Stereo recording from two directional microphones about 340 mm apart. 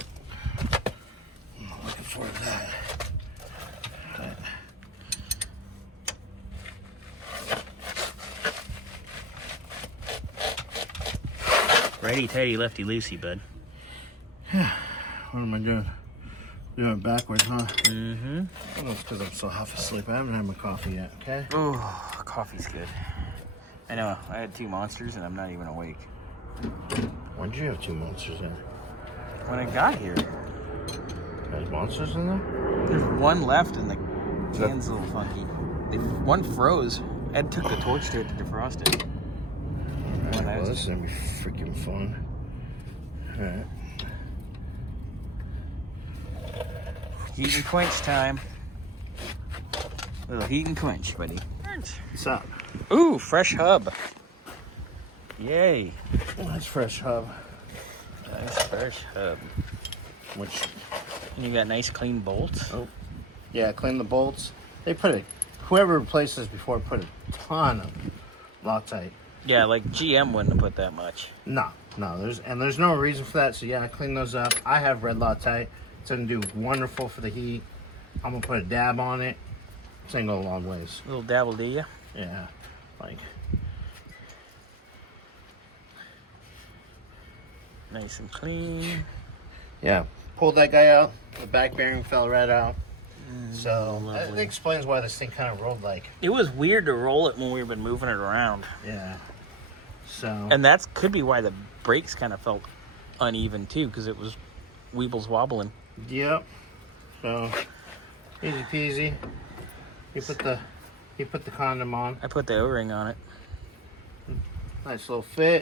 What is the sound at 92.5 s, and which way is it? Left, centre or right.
Speech, right.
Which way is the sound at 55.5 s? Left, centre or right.
Right.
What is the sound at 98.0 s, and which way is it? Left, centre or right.
Speech, right.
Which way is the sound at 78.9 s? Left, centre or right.
Centre.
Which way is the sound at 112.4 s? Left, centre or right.
Right.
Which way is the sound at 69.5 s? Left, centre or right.
Right.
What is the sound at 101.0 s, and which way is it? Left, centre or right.
Speech, right.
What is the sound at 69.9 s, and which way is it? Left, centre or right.
Speech, centre.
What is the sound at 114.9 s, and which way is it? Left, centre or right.
Speech, centre.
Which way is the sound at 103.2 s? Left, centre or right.
Centre.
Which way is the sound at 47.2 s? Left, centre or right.
Right.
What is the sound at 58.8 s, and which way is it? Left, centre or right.
Cutlery, right.